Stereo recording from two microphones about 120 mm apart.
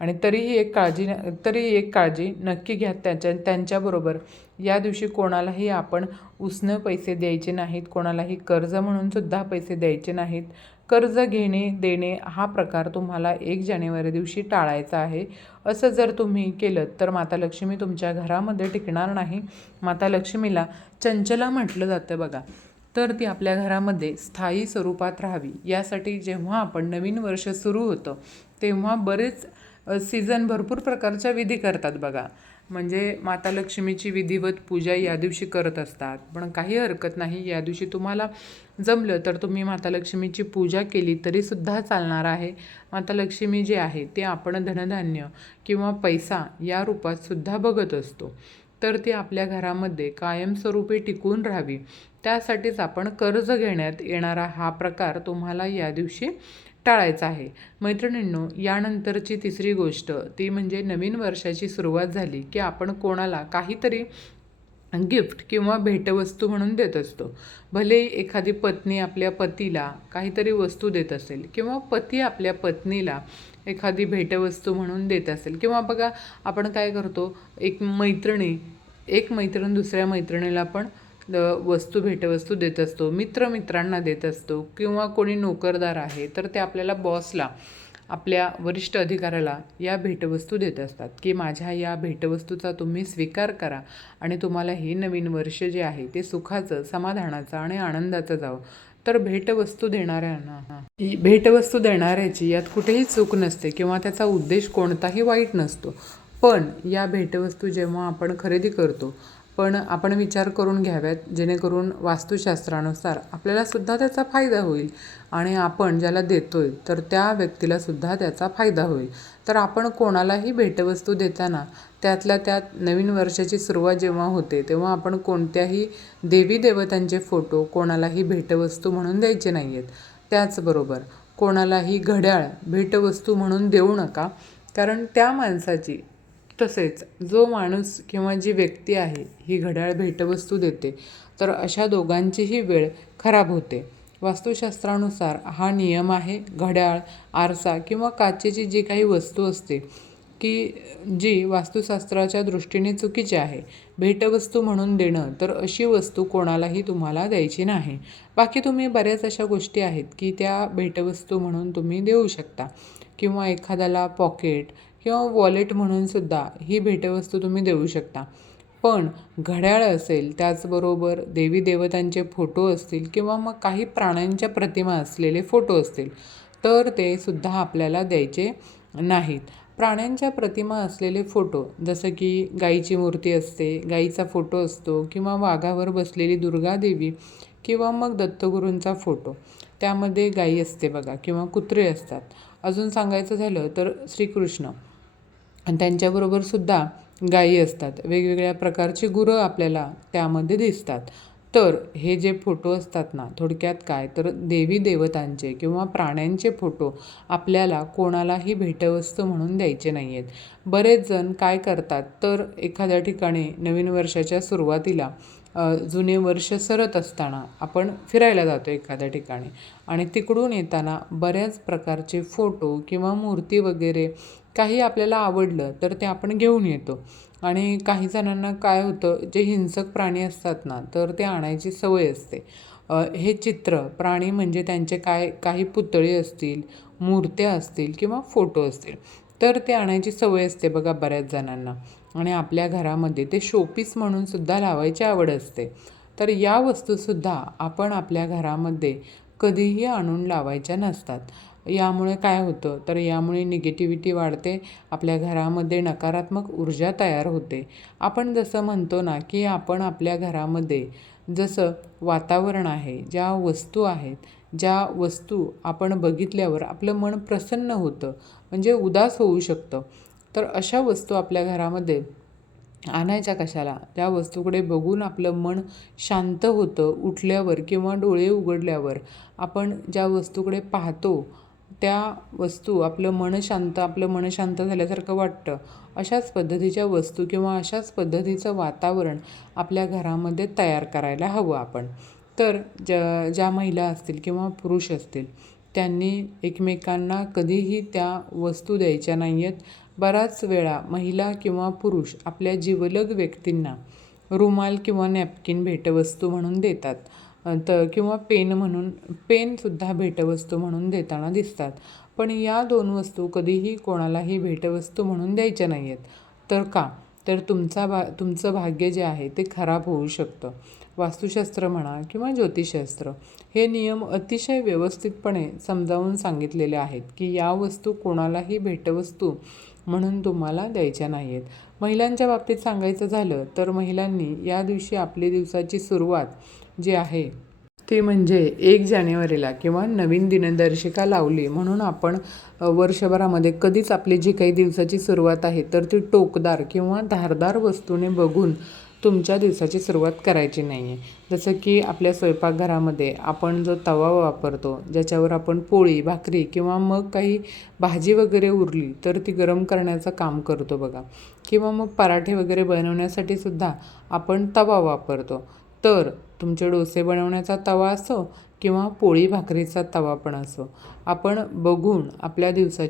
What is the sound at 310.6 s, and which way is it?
Speech, 25° left (ahead or behind).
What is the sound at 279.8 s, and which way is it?
Speech, 35° left (ahead or behind).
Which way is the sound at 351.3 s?
20° left (ahead or behind).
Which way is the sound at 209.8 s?
45° left (ahead or behind).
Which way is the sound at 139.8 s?
30° left (ahead or behind).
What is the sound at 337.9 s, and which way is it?
A woman's voice, 15° left (ahead or behind).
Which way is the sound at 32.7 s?
20° left (ahead or behind).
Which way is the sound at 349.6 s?
25° left (ahead or behind).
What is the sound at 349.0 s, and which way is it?
A woman's voice, 15° left (ahead or behind).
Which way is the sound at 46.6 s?
15° left (ahead or behind).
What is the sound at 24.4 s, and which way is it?
Speech, 5° left (ahead or behind).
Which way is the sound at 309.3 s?
40° left (ahead or behind).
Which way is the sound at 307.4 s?
35° left (ahead or behind).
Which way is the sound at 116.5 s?
25° left (ahead or behind).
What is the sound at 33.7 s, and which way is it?
Speech, 5° left (ahead or behind).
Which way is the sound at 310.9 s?
35° left (ahead or behind).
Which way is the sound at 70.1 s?
10° left (ahead or behind).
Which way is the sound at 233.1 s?
40° left (ahead or behind).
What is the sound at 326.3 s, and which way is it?
A woman's voice, 35° left (ahead or behind).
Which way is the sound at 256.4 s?
40° left (ahead or behind).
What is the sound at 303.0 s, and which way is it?
Speech, 35° left (ahead or behind).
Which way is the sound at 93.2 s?
10° left (ahead or behind).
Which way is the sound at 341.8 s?
20° left (ahead or behind).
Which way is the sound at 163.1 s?
45° left (ahead or behind).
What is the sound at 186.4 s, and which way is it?
A woman's voice, 45° left (ahead or behind).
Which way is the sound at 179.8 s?
40° left (ahead or behind).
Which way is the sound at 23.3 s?
10° right (ahead or behind).